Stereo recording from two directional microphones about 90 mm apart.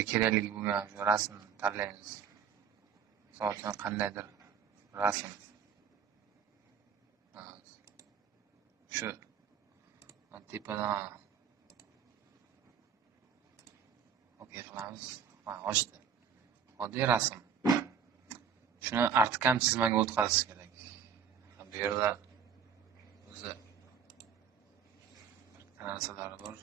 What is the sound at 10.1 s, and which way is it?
Speech, 30° right (ahead or behind).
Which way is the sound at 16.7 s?
25° right (ahead or behind).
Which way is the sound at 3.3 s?
30° right (ahead or behind).